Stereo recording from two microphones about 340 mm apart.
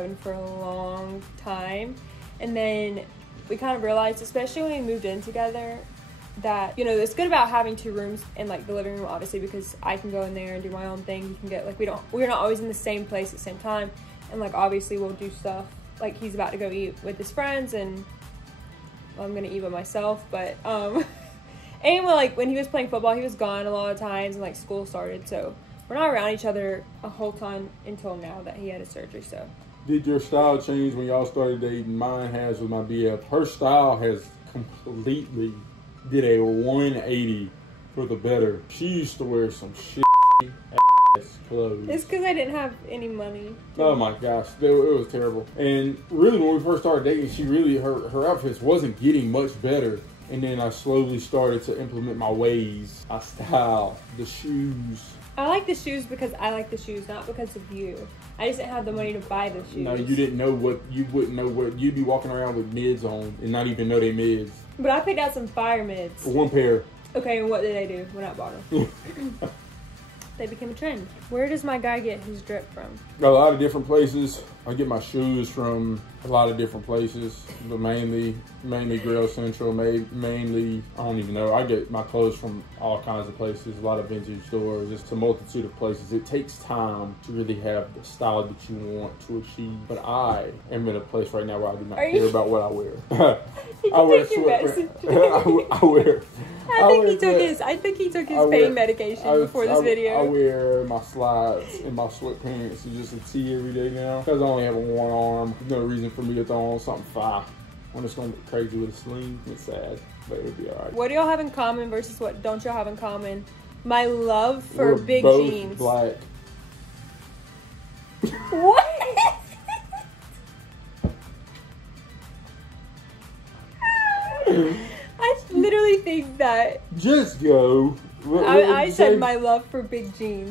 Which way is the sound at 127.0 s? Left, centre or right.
Centre.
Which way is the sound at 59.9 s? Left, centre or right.
Centre.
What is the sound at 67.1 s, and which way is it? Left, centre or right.
Speech, centre.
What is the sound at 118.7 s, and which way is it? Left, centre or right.
Laughter, centre.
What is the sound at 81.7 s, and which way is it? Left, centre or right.
Speech, centre.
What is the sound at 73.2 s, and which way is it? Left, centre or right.
Speech, centre.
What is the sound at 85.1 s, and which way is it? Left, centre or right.
Speech, centre.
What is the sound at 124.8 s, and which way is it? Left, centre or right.
Whimper, centre.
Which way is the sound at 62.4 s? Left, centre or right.
Centre.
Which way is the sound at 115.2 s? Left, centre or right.
Centre.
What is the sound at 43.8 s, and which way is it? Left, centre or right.
Speech, centre.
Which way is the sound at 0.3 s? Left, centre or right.
Centre.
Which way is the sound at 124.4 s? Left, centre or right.
Centre.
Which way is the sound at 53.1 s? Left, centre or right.
Centre.